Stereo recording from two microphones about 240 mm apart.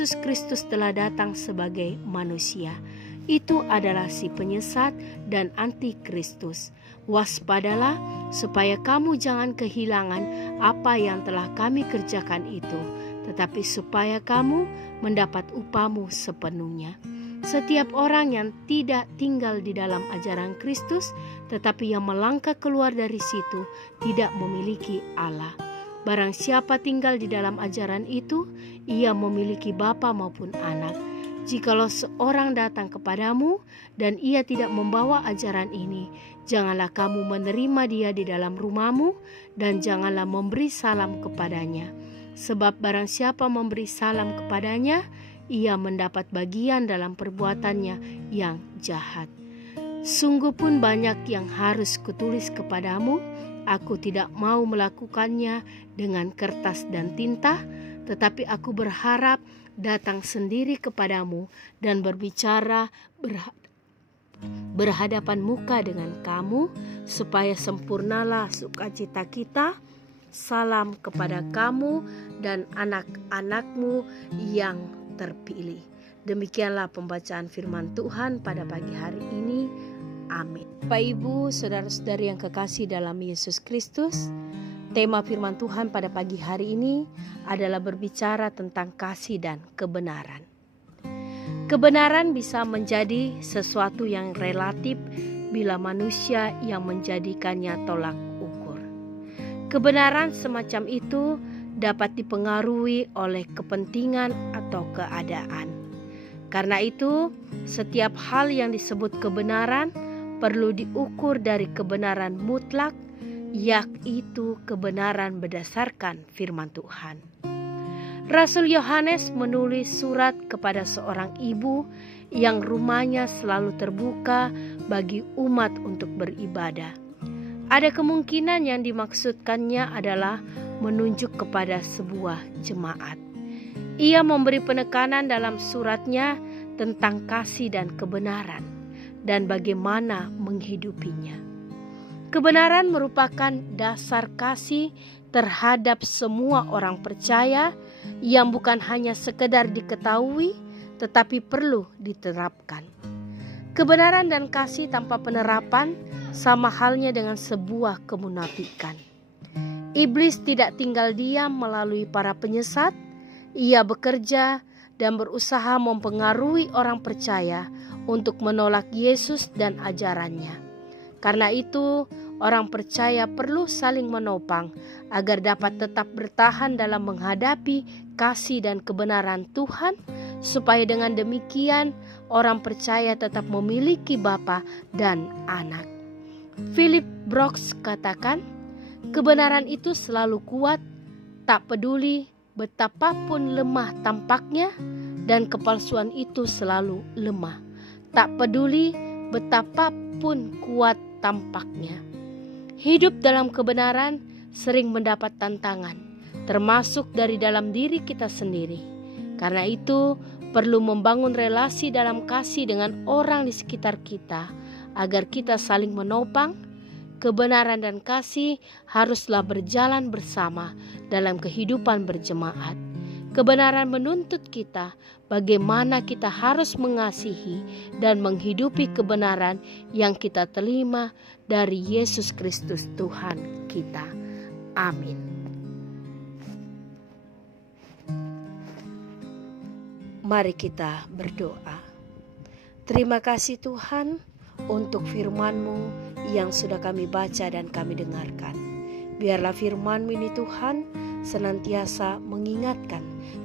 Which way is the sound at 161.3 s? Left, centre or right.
Centre.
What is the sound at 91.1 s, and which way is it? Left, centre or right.
Music, centre.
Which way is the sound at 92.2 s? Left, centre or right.
Centre.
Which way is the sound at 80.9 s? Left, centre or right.
Centre.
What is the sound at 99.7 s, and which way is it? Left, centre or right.
A woman's voice, centre.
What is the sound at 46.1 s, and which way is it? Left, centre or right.
Speech, left.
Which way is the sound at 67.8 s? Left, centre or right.
Centre.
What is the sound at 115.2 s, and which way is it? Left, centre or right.
Speech, centre.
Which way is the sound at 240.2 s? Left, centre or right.
Right.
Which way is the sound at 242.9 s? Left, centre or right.
Right.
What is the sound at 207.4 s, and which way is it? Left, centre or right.
A woman's voice, centre.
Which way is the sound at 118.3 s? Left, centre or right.
Centre.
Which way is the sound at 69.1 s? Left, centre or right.
Centre.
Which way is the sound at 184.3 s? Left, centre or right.
Centre.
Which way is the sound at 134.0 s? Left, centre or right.
Centre.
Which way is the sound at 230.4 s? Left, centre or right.
Left.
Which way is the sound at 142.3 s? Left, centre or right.
Centre.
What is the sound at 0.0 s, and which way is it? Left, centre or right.
Speech, left.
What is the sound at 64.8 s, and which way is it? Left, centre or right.
Speech, left.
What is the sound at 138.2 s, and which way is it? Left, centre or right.
Music, centre.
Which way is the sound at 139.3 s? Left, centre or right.
Centre.